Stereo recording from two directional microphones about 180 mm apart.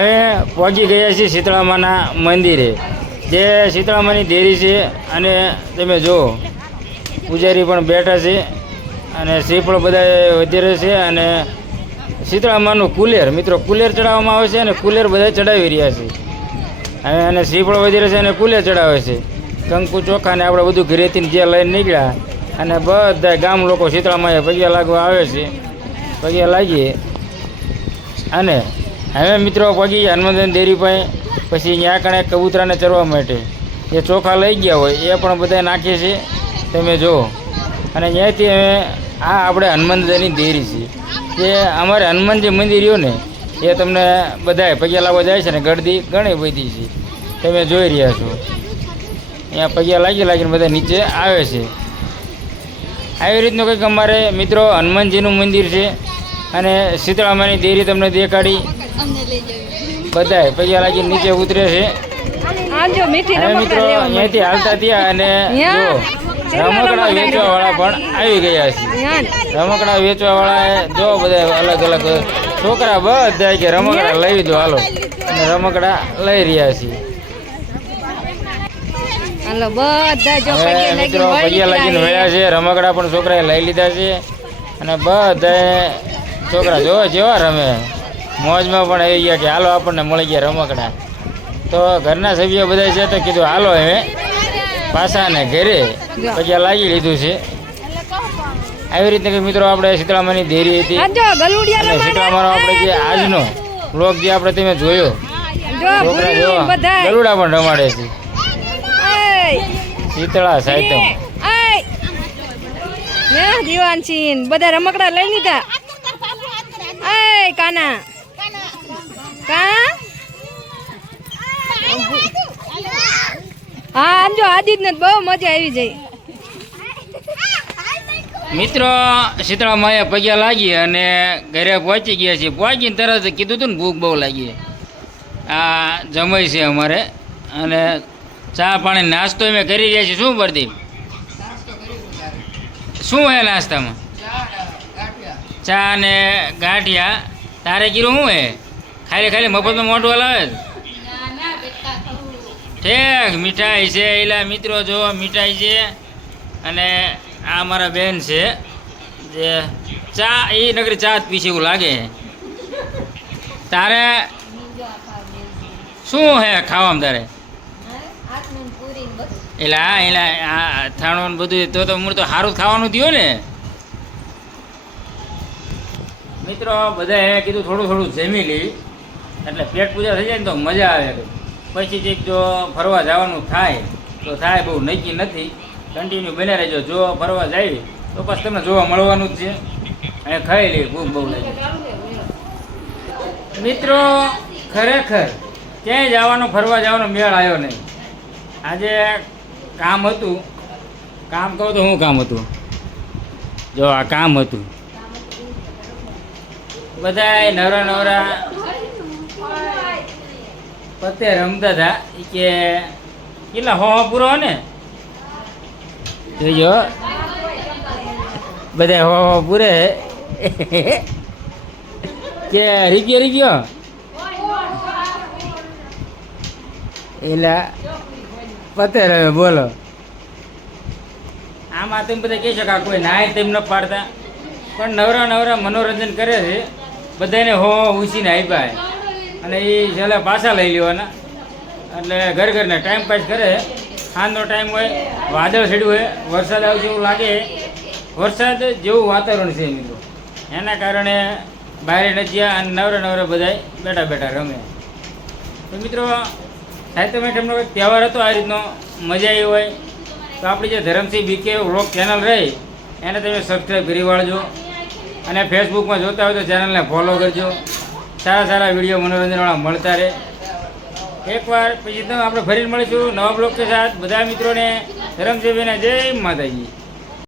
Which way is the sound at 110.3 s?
5° right (ahead or behind).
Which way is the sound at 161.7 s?
Centre (ahead or behind).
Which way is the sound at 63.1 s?
5° left (ahead or behind).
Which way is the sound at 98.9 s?
5° right (ahead or behind).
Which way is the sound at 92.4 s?
5° right (ahead or behind).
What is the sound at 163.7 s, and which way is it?
Speech, centre (ahead or behind).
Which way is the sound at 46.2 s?
10° right (ahead or behind).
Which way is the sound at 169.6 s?
5° left (ahead or behind).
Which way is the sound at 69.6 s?
5° right (ahead or behind).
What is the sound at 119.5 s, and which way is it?
Music, centre (ahead or behind).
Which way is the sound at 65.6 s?
Centre (ahead or behind).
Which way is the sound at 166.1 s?
5° left (ahead or behind).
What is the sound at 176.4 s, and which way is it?
Speech, 10° left (ahead or behind).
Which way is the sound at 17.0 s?
10° right (ahead or behind).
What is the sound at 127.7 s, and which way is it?
Children playing, 20° left (ahead or behind).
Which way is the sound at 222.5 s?
15° left (ahead or behind).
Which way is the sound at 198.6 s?
5° left (ahead or behind).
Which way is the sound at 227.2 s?
15° left (ahead or behind).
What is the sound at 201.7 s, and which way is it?
A man's voice, 50° left (ahead or behind).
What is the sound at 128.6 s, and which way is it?
Speech, 5° left (ahead or behind).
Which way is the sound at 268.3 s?
5° left (ahead or behind).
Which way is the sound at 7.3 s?
15° right (ahead or behind).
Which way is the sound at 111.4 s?
Centre (ahead or behind).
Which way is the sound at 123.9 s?
Centre (ahead or behind).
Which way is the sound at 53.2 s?
5° right (ahead or behind).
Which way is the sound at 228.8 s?
15° left (ahead or behind).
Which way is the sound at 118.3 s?
15° right (ahead or behind).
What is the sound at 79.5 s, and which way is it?
Speech, centre (ahead or behind).